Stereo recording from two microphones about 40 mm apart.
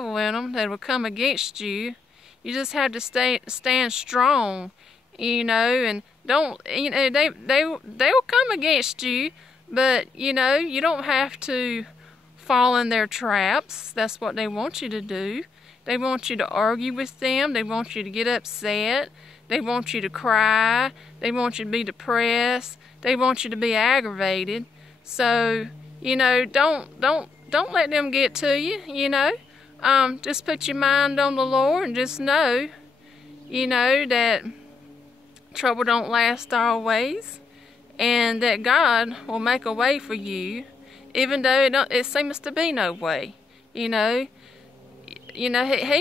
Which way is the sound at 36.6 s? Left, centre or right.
Centre.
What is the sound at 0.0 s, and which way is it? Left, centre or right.
Speech, centre.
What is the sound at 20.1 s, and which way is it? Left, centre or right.
Speech, centre.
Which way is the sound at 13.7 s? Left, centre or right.
Centre.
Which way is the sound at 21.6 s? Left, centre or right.
Centre.